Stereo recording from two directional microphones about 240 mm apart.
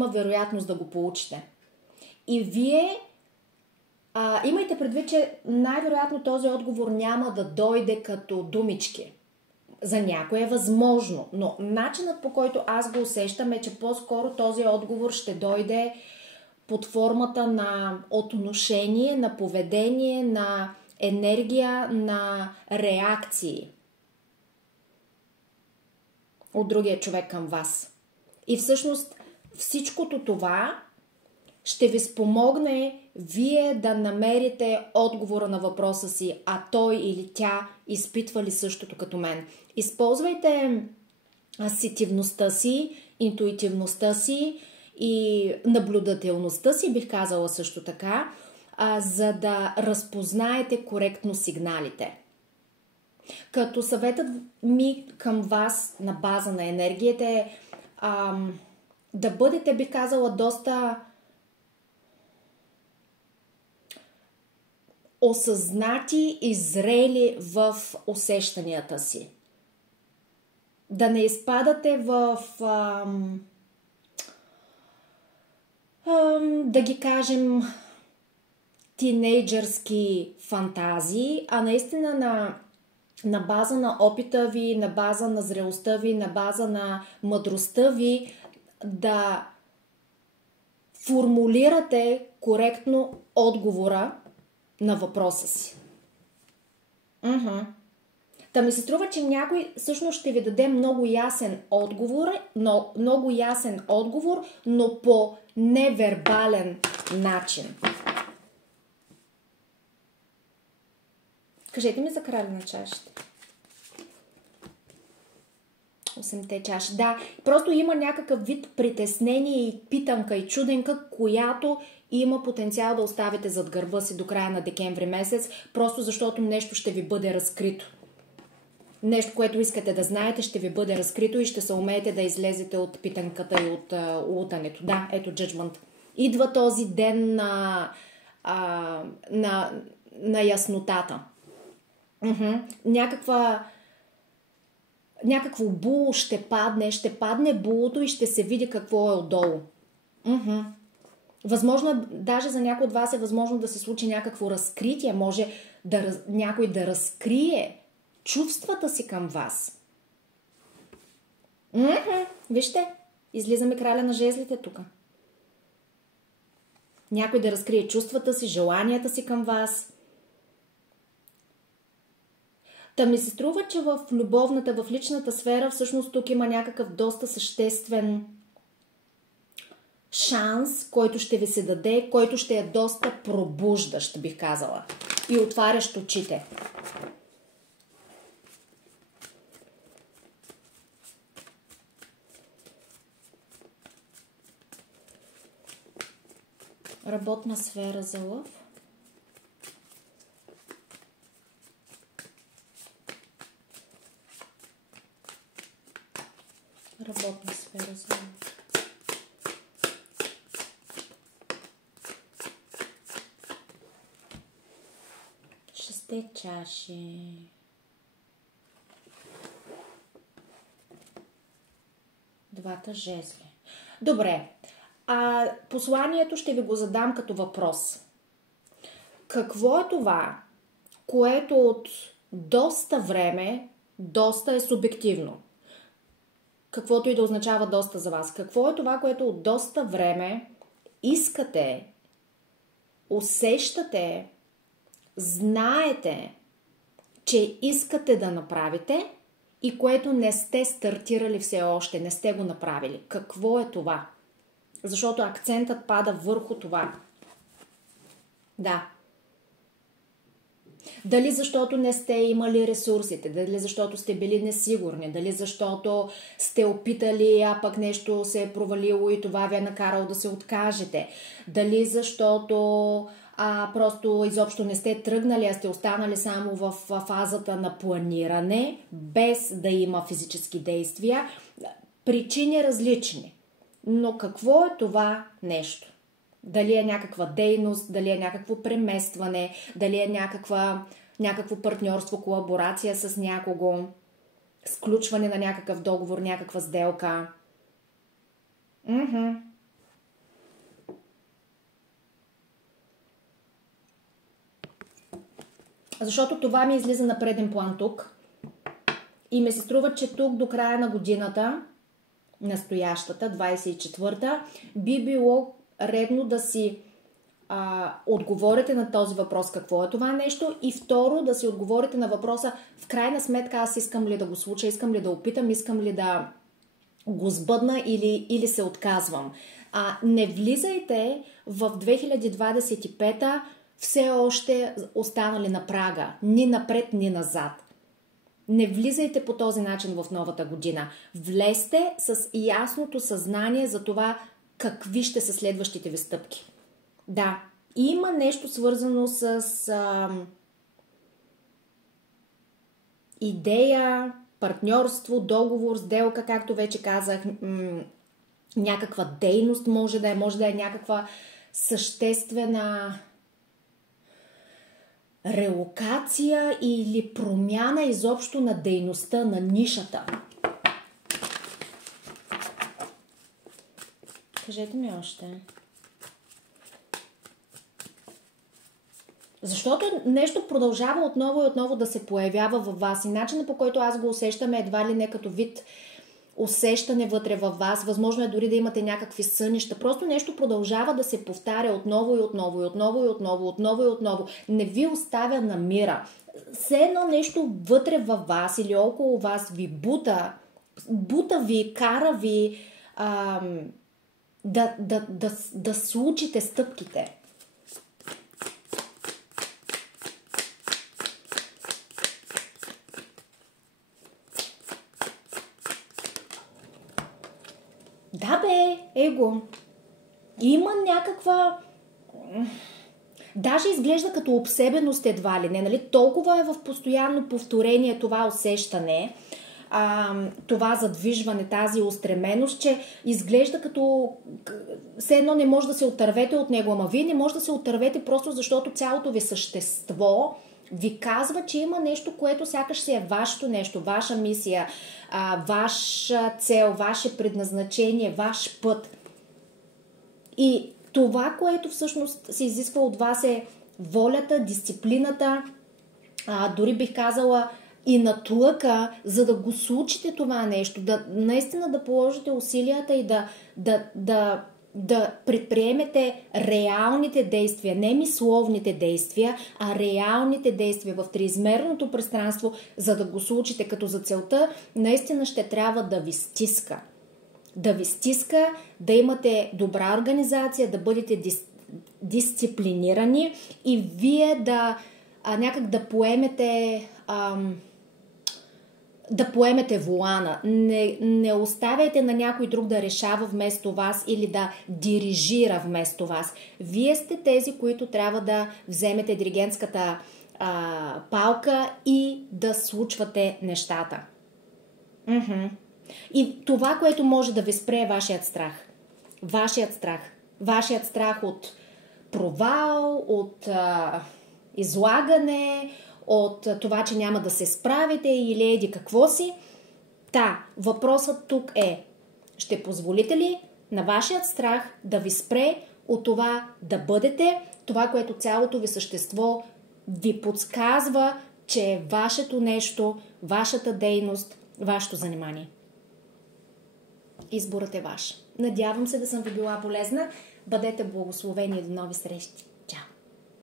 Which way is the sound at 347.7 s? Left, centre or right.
Right.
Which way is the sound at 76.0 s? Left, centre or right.
Right.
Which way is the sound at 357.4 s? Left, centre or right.
Right.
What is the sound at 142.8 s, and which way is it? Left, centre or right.
A woman's voice, right.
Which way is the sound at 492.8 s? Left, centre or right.
Right.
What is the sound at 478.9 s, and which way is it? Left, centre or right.
A woman's voice, right.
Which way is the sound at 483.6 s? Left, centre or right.
Right.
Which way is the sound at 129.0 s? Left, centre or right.
Right.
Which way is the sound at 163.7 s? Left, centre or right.
Right.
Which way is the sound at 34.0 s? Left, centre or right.
Right.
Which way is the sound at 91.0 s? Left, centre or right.
Right.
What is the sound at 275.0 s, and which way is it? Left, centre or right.
A woman's voice, right.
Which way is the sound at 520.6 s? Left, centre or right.
Right.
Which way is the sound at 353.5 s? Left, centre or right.
Right.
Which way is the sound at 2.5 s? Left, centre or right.
Right.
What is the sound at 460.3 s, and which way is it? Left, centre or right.
Speech, right.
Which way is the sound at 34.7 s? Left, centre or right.
Right.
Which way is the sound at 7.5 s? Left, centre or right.
Right.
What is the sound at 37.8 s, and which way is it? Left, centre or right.
Speech, right.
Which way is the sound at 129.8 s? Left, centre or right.
Right.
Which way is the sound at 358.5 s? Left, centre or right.
Right.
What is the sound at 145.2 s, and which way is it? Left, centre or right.
A woman's voice, right.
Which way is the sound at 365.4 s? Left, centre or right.
Right.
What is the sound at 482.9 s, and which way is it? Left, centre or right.
A woman's voice, right.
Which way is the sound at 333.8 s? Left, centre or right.
Right.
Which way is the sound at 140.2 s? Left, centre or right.
Right.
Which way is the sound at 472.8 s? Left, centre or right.
Right.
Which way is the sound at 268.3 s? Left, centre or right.
Right.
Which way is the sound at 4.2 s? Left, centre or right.
Right.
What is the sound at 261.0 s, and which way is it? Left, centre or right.
A woman's voice, right.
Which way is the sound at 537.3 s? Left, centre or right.
Right.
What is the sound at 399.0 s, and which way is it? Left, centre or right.
Speech, right.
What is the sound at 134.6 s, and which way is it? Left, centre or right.
Speech, right.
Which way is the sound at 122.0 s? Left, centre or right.
Right.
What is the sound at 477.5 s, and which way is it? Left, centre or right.
A woman's voice, right.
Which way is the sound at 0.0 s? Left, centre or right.
Right.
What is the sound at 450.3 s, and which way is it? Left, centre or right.
Speech, right.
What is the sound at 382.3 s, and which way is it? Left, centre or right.
Speech, right.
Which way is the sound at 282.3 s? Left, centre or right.
Right.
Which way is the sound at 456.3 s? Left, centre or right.
Right.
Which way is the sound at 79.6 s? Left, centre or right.
Right.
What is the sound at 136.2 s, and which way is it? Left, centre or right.
A woman's voice, right.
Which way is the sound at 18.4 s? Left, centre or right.
Right.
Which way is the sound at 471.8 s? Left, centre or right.
Right.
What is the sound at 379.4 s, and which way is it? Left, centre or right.
Speech, right.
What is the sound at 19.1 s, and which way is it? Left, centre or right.
Speech, right.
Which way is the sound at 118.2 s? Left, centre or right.
Right.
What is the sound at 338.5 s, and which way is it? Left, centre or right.
A woman's voice, right.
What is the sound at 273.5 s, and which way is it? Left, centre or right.
Speech, right.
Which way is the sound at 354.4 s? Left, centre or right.
Right.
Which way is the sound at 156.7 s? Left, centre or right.
Right.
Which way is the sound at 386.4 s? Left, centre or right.
Right.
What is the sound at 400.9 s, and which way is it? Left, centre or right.
A woman's voice, right.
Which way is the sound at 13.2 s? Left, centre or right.
Right.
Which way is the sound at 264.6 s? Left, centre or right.
Right.